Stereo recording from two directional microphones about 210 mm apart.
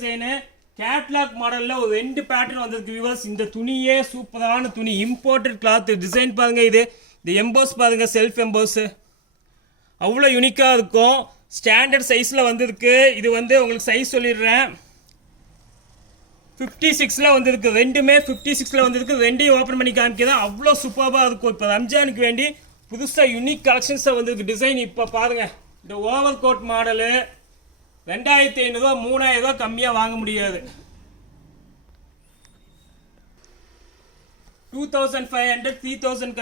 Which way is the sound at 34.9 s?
15° right (ahead or behind).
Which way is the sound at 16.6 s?
50° right (ahead or behind).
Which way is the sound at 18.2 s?
45° right (ahead or behind).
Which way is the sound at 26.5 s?
25° right (ahead or behind).